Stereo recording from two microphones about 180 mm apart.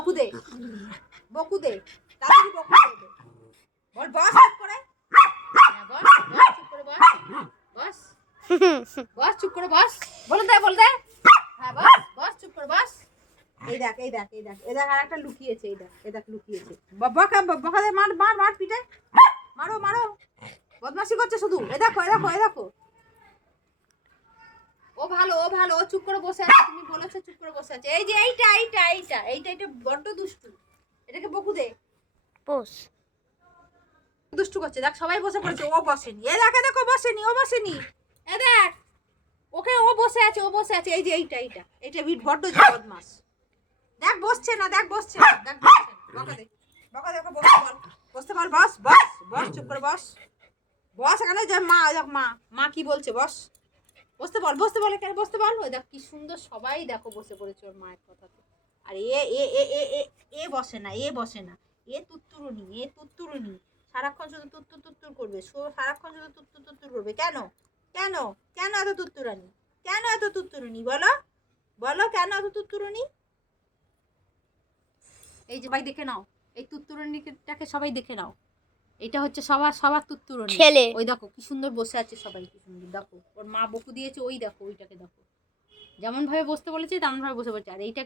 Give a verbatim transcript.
বকু দে বকু দে তাড়াতাড়ি বকু দে বল বস চুপ করে বস বস চুপ করে বস বস বস চুপ করে বস বল দে বল দে হ্যাঁ বস বস চুপ করে বস এই দেখ এই দেখ এই দেখ এই দেখ আরেকটা লুকিয়েছে এই দেখ এই দেখ লুকিয়েছে বকা বকা দে মার মার মার পিটে মারো মারো বদমাশি করছে শুধু এই দেখো এই দেখো এই দেখো ও ভালো ও ভালো ও চুপ করে বসে আছে তুমি বলেছো চুপ করে বসে আছে এই যে এইটা এইটা এইটা এইটা এটা বড্ড দুষ্টু এটাকে বকু দে বস দুষ্টু করছে দেখ সবাই বসে পড়েছে ও বসেনি এই দেখো দেখো বসেনি ও বসেনি এই দেখ ওকে ও বসে আছে ও বসে আছে এই যে এইটা এইটা এটা বিট বড্ড বদমাশ দেখ বসছে না দেখ বসছে না দেখ বসছে বকা দে বকা দে ওকে বসতে বল বসতে বল বস বস বস চুপ করে বস বস এখানে যে মা দেখ মা মা কি বলছে বস বসতে বল বসতে বল এখানে বসতে বল ওই দেখ কি সুন্দর সবাই দেখো বসে পড়েছে ওর মায়ের কথাতে আর এ এ এ এ এ এ বসে না এ বসে না এ তুত্তুরুনি এ তুত্তুরুনি সারাক্ষণ শুধু তুত্তুর তুত্তুর করবে সারাক্ষণ শুধু তুত্তুর তুত্তুর করবে কেন কেন কেন এত তুত্তুরানি কেন এত তুত্তুরুনি বলো বলো কেন এত তুত্তুরুনি এই যে ভাই দেখে নাও এই তুত্তুরুনিটাকে সবাই দেখে নাও এটা হচ্ছে সবার সবার তুত্তুরুনি ছেলে ওই দেখো কি সুন্দর বসে আছে সবাই কি সুন্দর দেখো ওর মা বকু দিয়েছে ওই দেখো ওইটাকে দেখো যেমন ভাবে বসতে বলেছে তেমন ভাবে বসে পড়ছে আর এইটা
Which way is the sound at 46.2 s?
35° left (ahead or behind).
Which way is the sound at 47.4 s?
65° left (ahead or behind).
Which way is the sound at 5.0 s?
10° left (ahead or behind).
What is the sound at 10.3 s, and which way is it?
Speech, 30° left (ahead or behind).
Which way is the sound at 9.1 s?
60° left (ahead or behind).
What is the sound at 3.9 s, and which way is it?
Speech, 70° left (ahead or behind).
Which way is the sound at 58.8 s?
30° left (ahead or behind).